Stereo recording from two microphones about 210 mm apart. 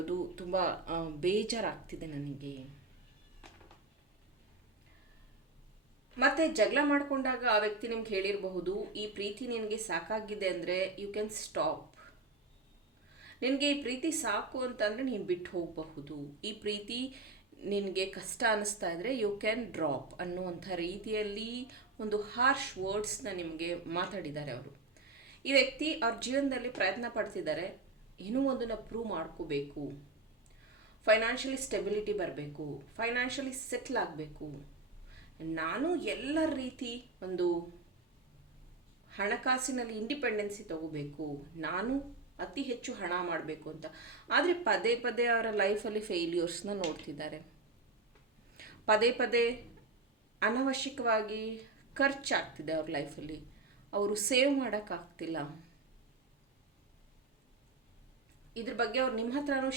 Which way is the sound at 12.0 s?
55° right (ahead or behind).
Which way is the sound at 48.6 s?
45° right (ahead or behind).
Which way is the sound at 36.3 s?
50° right (ahead or behind).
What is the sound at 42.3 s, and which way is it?
A woman's voice, 50° right (ahead or behind).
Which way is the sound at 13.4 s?
50° right (ahead or behind).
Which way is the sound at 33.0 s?
50° right (ahead or behind).